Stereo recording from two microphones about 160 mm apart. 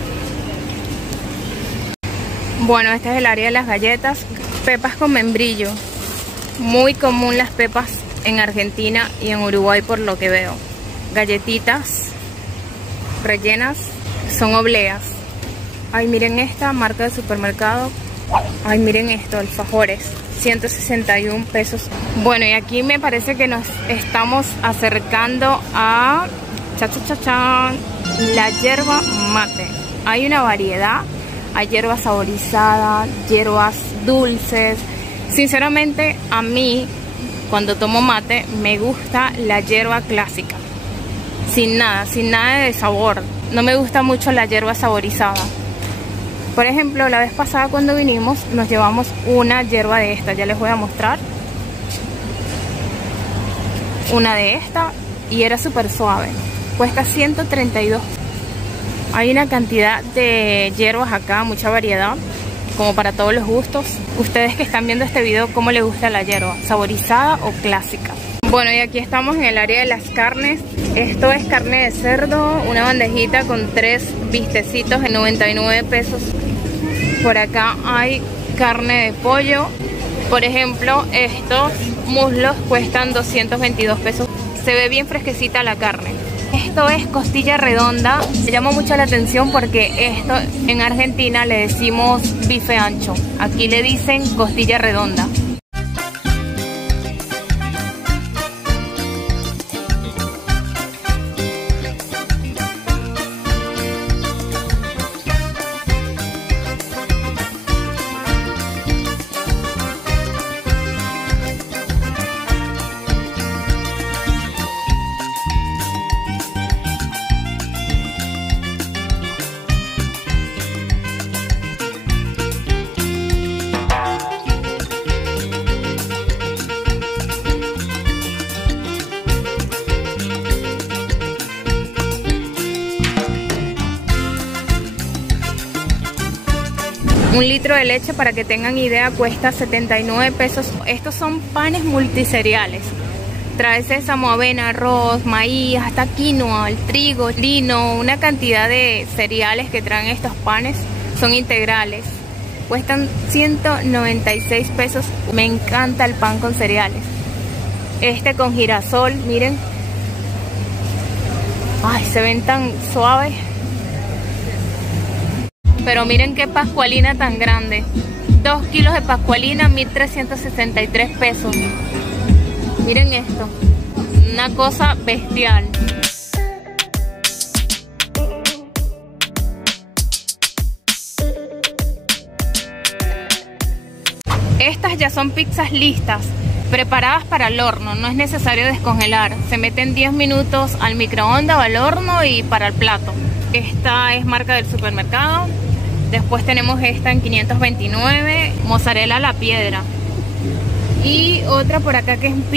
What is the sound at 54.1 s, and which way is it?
Speech, 15° left (ahead or behind).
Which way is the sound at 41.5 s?
5° left (ahead or behind).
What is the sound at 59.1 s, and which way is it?
Speech, 5° left (ahead or behind).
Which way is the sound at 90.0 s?
5° left (ahead or behind).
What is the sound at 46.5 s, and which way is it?
Speech, 15° left (ahead or behind).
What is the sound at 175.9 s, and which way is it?
Music, centre (ahead or behind).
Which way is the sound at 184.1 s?
Centre (ahead or behind).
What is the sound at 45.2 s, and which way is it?
Speech, 5° left (ahead or behind).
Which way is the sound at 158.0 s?
10° left (ahead or behind).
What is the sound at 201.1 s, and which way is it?
Speech, 25° right (ahead or behind).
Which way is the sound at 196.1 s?
Centre (ahead or behind).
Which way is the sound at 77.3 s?
10° left (ahead or behind).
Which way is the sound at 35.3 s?
5° left (ahead or behind).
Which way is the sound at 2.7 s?
5° left (ahead or behind).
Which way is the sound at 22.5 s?
5° left (ahead or behind).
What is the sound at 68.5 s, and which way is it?
Speech, 5° left (ahead or behind).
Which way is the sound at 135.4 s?
Centre (ahead or behind).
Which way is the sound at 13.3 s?
10° left (ahead or behind).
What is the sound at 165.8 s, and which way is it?
Speech, 5° left (ahead or behind).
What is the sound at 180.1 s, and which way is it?
Music, centre (ahead or behind).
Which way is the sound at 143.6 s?
5° left (ahead or behind).